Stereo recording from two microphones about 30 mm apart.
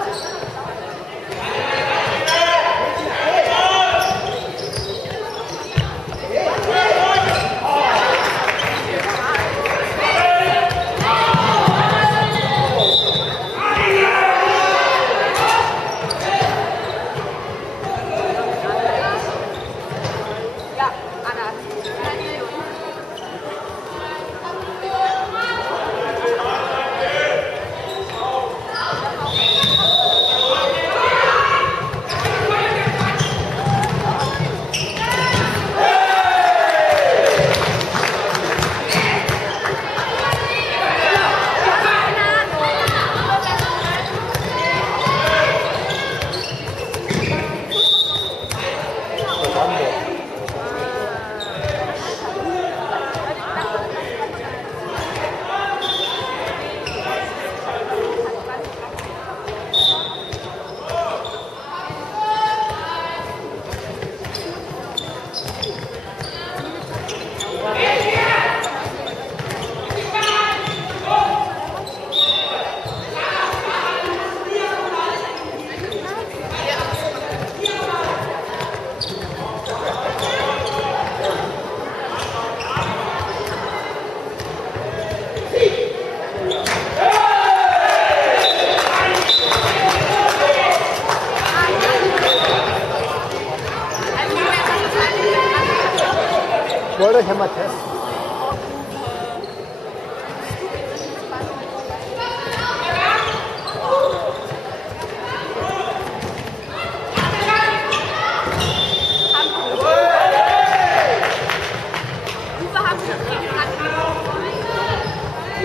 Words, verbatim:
Ich wollte euch ja mal testen.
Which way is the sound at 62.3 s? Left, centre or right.
Centre.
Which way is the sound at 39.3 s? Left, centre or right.
Centre.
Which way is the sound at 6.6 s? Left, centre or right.
Centre.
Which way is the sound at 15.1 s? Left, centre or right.
Centre.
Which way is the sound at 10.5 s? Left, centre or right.
Centre.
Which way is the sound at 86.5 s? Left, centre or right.
Centre.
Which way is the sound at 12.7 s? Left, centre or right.
Right.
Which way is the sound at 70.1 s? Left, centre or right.
Centre.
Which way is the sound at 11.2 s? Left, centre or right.
Centre.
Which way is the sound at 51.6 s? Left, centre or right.
Centre.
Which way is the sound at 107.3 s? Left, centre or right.
Centre.